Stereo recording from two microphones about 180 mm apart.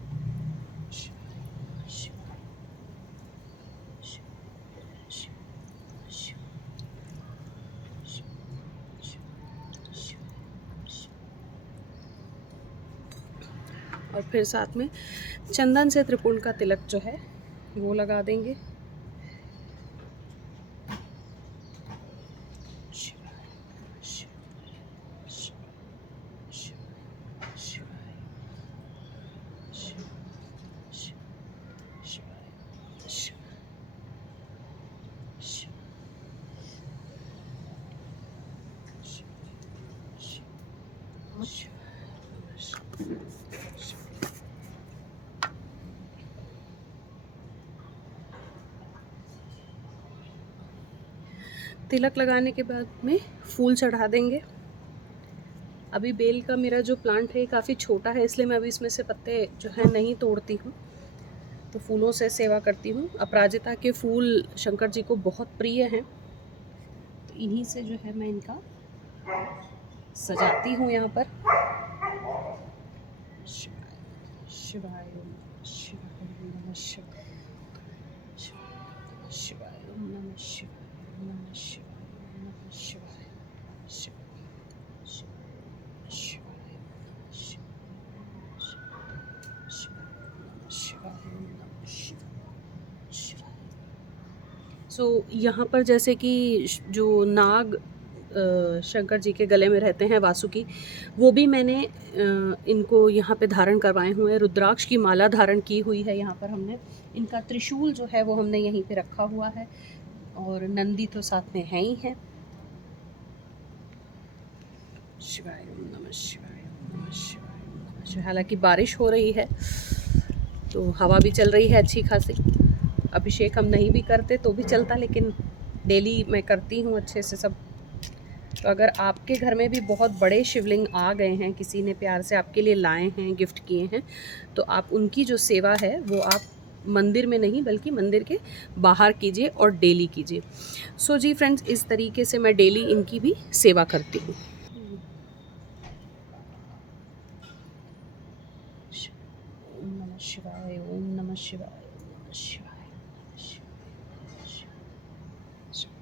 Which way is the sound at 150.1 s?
60° right (ahead or behind).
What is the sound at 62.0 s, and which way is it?
Speech, 70° right (ahead or behind).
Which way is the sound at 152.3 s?
50° right (ahead or behind).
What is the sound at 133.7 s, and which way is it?
Speech, 70° right (ahead or behind).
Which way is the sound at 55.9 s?
65° right (ahead or behind).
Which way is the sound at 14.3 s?
55° right (ahead or behind).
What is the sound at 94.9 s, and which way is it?
Speech, 65° right (ahead or behind).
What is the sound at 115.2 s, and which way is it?
Speech, 70° right (ahead or behind).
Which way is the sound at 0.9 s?
65° right (ahead or behind).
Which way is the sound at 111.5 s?
60° right (ahead or behind).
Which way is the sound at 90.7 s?
60° right (ahead or behind).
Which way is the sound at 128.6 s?
70° right (ahead or behind).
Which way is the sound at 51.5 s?
70° right (ahead or behind).